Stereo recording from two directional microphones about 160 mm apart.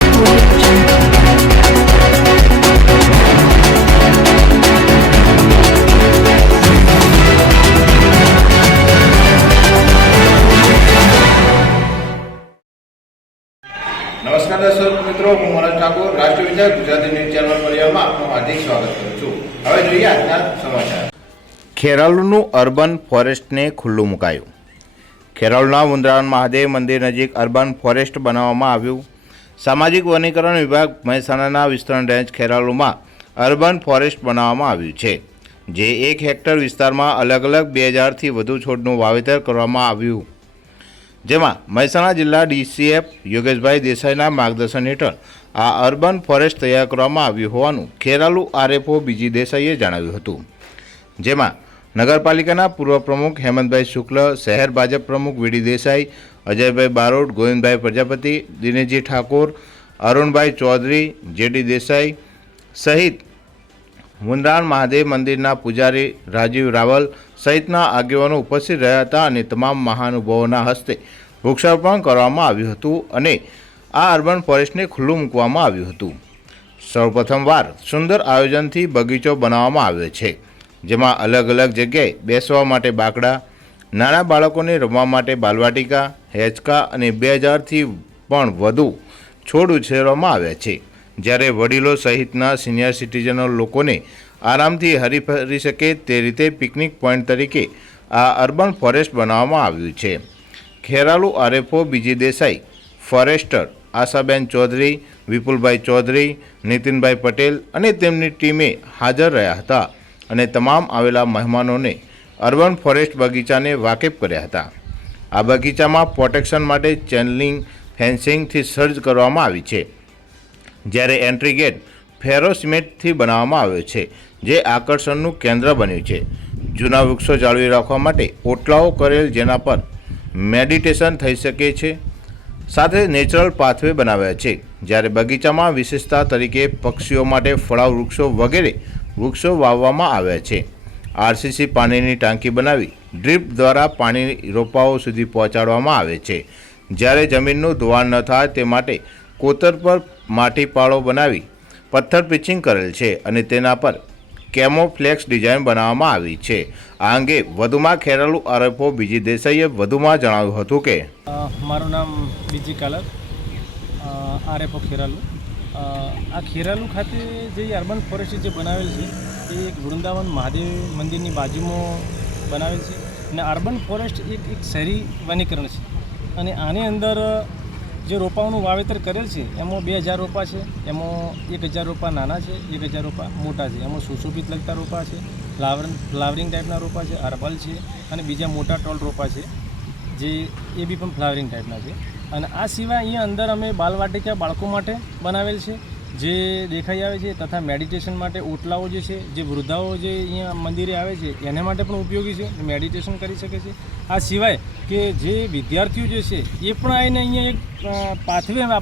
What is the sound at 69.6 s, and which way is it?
A man's voice, 5° left (ahead or behind).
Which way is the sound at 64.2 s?
Centre (ahead or behind).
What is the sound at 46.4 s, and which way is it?
A man's voice, 5° left (ahead or behind).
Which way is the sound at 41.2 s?
Centre (ahead or behind).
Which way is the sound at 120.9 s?
Centre (ahead or behind).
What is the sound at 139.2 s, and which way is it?
Speech, centre (ahead or behind).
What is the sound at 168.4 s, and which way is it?
Speech, 30° right (ahead or behind).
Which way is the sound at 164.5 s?
25° right (ahead or behind).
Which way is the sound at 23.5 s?
Centre (ahead or behind).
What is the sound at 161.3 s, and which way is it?
Speech, 25° right (ahead or behind).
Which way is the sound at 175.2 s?
35° right (ahead or behind).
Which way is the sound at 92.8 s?
Centre (ahead or behind).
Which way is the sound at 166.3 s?
20° right (ahead or behind).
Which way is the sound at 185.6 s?
30° right (ahead or behind).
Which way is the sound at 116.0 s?
5° left (ahead or behind).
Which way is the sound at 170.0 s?
25° right (ahead or behind).